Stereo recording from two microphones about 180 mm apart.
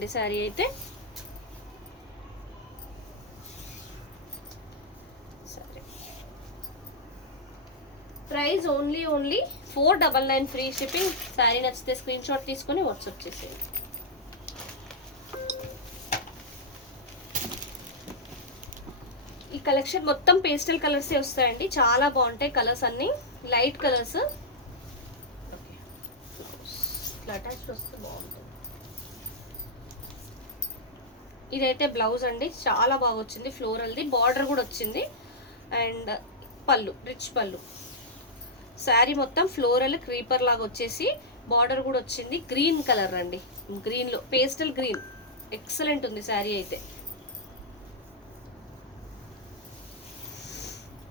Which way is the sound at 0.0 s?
70° left (ahead or behind).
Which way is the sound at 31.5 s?
65° left (ahead or behind).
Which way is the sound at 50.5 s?
70° left (ahead or behind).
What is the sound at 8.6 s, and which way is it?
A woman's voice, 65° left (ahead or behind).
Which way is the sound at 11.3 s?
70° left (ahead or behind).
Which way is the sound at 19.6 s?
70° left (ahead or behind).